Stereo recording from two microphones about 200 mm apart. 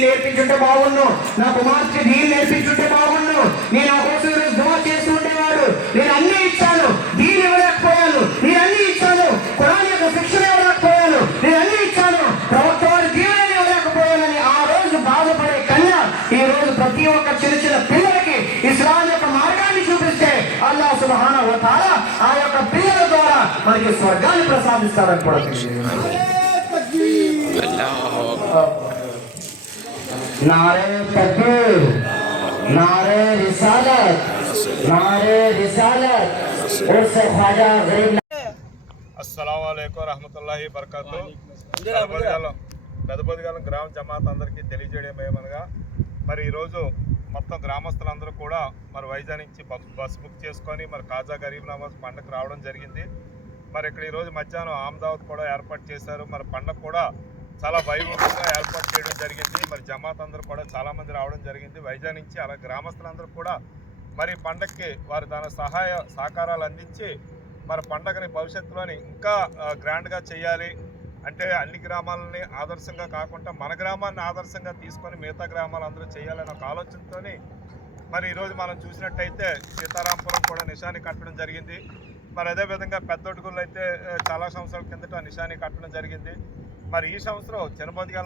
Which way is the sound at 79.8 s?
15° right (ahead or behind).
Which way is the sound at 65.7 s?
10° left (ahead or behind).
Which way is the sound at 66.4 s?
20° left (ahead or behind).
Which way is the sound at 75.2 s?
5° right (ahead or behind).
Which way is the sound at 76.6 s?
15° left (ahead or behind).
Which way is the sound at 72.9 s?
Centre (ahead or behind).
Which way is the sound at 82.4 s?
Centre (ahead or behind).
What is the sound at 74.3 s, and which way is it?
A man's voice, 15° left (ahead or behind).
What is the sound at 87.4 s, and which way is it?
Speech, 20° left (ahead or behind).